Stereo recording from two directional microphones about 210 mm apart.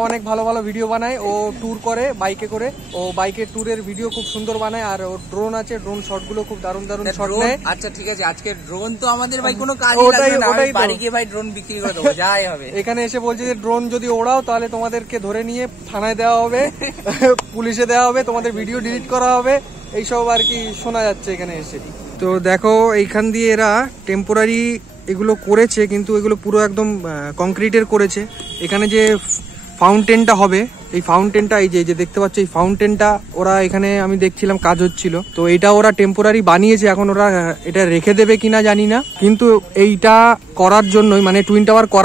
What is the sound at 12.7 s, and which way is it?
Speech, 5° right (ahead or behind).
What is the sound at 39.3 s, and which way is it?
Speech, 10° right (ahead or behind).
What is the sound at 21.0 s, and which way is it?
Speech, centre (ahead or behind).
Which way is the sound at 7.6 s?
15° left (ahead or behind).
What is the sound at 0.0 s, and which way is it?
Speech, 5° right (ahead or behind).